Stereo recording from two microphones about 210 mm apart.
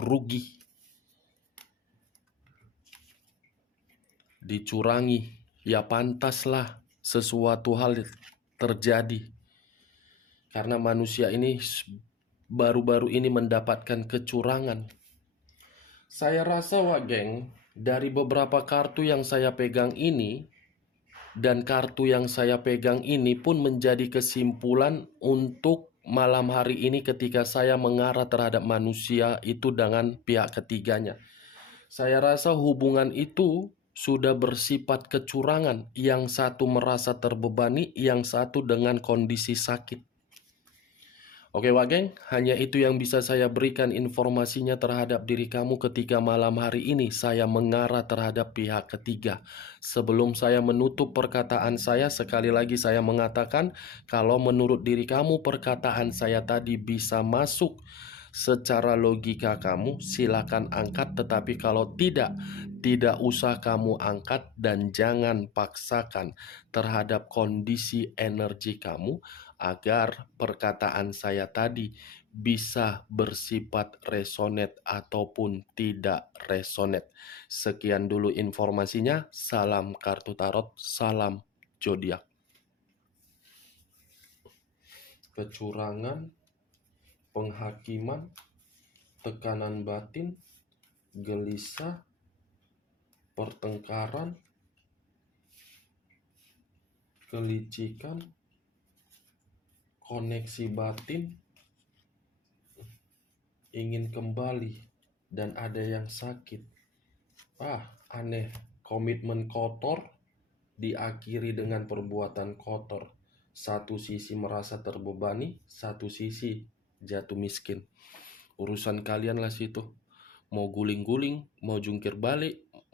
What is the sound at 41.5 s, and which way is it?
Speech, 45° left (ahead or behind).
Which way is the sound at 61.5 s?
45° left (ahead or behind).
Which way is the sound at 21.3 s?
45° left (ahead or behind).